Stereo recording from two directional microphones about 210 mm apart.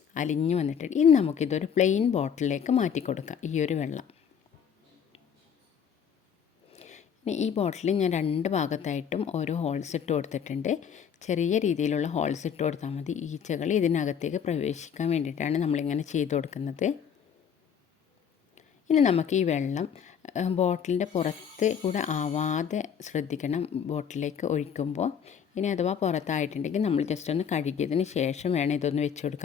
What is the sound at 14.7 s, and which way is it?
Speech, 35° left (ahead or behind).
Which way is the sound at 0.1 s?
35° left (ahead or behind).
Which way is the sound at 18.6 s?
35° left (ahead or behind).